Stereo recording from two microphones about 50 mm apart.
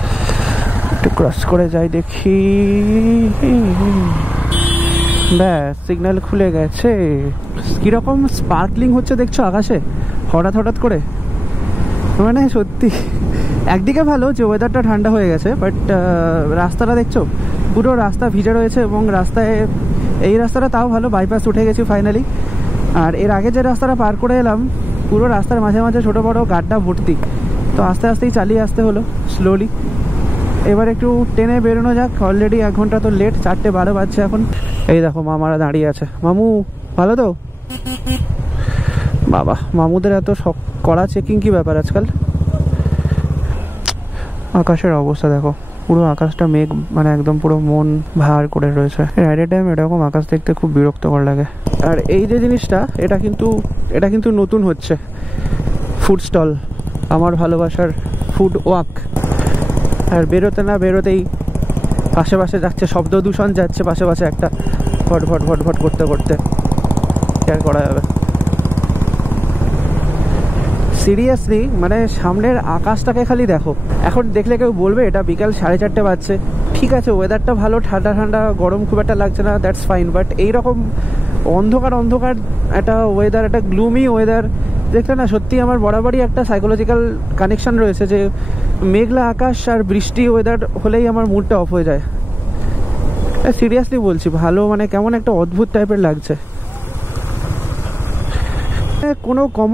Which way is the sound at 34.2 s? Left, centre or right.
Right.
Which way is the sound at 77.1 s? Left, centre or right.
Centre.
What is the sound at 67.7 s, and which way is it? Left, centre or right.
Speech, right.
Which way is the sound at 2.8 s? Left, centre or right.
Right.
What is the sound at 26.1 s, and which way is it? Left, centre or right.
A man's voice, centre.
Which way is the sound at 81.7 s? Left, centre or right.
Centre.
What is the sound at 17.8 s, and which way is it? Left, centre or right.
Speech, centre.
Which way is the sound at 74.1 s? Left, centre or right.
Centre.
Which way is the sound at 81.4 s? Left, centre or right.
Right.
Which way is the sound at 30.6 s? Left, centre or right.
Centre.